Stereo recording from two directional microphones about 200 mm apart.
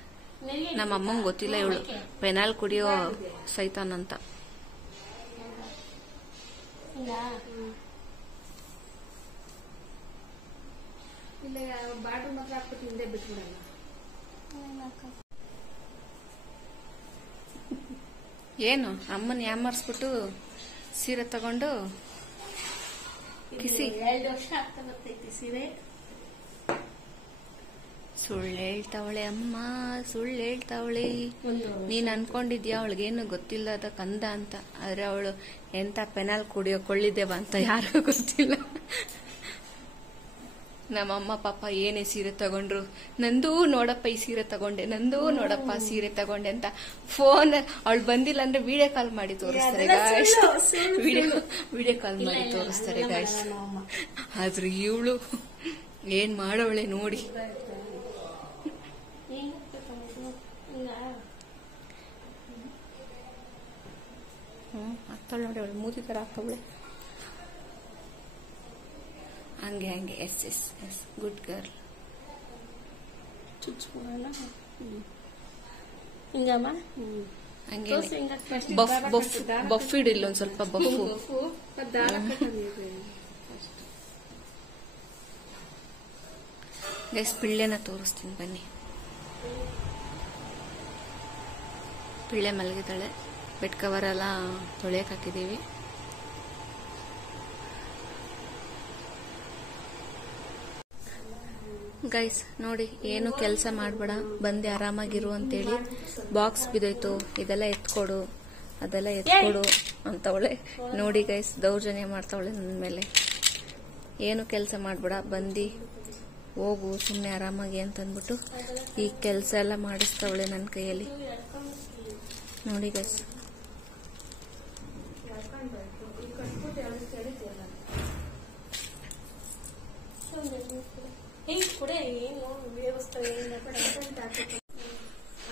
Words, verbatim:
ನಮ್ಮ ಅಮ್ಮಂಗೆ ಗೊತ್ತಿಲ್ಲ ಇವಳು ಪೆನಾಲ್ ಕುಡಿಯೋ ಸೈತಾನ್ ಅಂತ. ಬಾಟಲ್ ಮಾತ್ರ ಹಾಕ್ಬಿಟ್ಟು ಹಿಂದೆ ಬಿಟ್ಬಿಡಲ್ಲ. ಏನು ಅಮ್ಮನ್ ಯಾಮರ್ಸ್ಬಿಟ್ಟು ಸೀರೆ ತಗೊಂಡು ಕಿಸಿ ಎರಡು ವರ್ಷ ಆಗ್ತಾ ಬರ್ತೈತಿ ಸೀರೆ. ಸುಳ್ಳು ಹೇಳ್ತಾವಳೆ ಅಮ್ಮ, ಸುಳ್ಳು ಹೇಳ್ತಾವಳೆ. ನೀನ್ ಅನ್ಕೊಂಡಿದ್ಯಾ ಅವಳಿಗೇನು ಗೊತ್ತಿಲ್ಲ ಅದ ಕಂದ ಅಂತ, ಆದ್ರೆ ಅವಳು ಎಂತ ಪೆನಾಲ್ ಕುಡಿಯೋ ಕೊಳ್ಳಿದ್ದೇವ ಅಂತ ಯಾರಿಗೂ ಗೊತ್ತಿಲ್ಲ. ನಮ್ಮಮ್ಮ ಪಾಪ ಏನೇ ಸೀರೆ ತಗೊಂಡ್ರು, ನಂದೂ ನೋಡಪ್ಪ ಈ ಸೀರೆ ತಗೊಂಡೆ, ನಂದೂ ನೋಡಪ್ಪ ಸೀರೆ ತಗೊಂಡೆ ಅಂತ ಫೋನ್ ಅವಳು ಬಂದಿಲ್ಲ ಅಂದ್ರೆ ವಿಡಿಯೋ ಕಾಲ್ ಮಾಡಿ ತೋರಿಸ್ತಾರೆ ಗಾಯ್ಸ್, ವಿಡಿಯೋ ಕಾಲ್ ಮಾಡಿ ತೋರಿಸ್ತಾರೆ ಗಾಯ್ಸ್. ಆದ್ರೆ ಇವಳು ಏನ್ ಮಾಡೋಳೆ ನೋಡಿ. ಹ್ಮ್ ಆಗ್ತಾಳೆ ನೋಡಿ, ಅವಳು ಮೂತಿ ತರ ಹಾಕವಳೆ. ಹಂಗೆ ಹಂಗೆ S S yes good girl. ಹಂಗೆ ಬಫ್ ಬಫ್ ಬಫ್ ಇಡಿಲ್ಲ ಒಂದ್ ಸ್ವಲ್ಪ ಬಫು. ಗೈಸ್ ಪಿಳ್ಳೆನ ತೋರಿಸ್ತೀನಿ ಬನ್ನಿ. ಪಿಳ್ಳೆ ಮಲಗಿದ್ದಾಳೆ, ಬೆಡ್ ಕವರ್ ಎಲ್ಲ ತೊಳೆಯಕ್ ಹಾಕಿದೀವಿ. ಗೈಸ್ ನೋಡಿ, ಏನು ಕೆಲಸ ಮಾಡ್ಬೇಡ, ಬಂದೆ ಆರಾಮಾಗಿರು ಅಂತೇಳಿ ಬಾಕ್ಸ್ ಬಿದ್ದೋಯ್ತು, ಇದೆಲ್ಲ ಎತ್ಕೊಡು ಅದೆಲ್ಲ ಎತ್ಕೊಡು ಅಂತವಳೆ ನೋಡಿ ಗೈಸ್. ದೌರ್ಜನ್ಯ ಮಾಡ್ತಾವಳೆ ನನ್ನ ಮೇಲೆ. ಏನು ಕೆಲಸ ಮಾಡ್ಬೇಡ, ಬಂದಿ ಹೋಗು ಸುಮ್ಮನೆ ಆರಾಮಾಗಿ ಅಂತಂದ್ಬಿಟ್ಟು ಈ ಕೆಲಸ ಎಲ್ಲ ಮಾಡಿಸ್ತಾವಳೆ ನನ್ನ ಕೈಯಲ್ಲಿ ನೋಡಿ ಗೈಸ್. ಹಿಂಗ್ ಕೂಡ ಏನು ವ್ಯವಸ್ಥೆ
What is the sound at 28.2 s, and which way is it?
A woman's voice, 5° left (ahead or behind).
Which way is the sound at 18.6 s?
Centre (ahead or behind).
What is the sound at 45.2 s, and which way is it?
A woman's voice, centre (ahead or behind).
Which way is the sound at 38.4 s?
Centre (ahead or behind).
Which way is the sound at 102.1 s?
5° left (ahead or behind).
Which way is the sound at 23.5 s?
10° left (ahead or behind).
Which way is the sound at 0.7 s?
Centre (ahead or behind).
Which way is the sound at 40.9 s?
5° right (ahead or behind).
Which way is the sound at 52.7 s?
Centre (ahead or behind).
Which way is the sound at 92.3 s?
5° left (ahead or behind).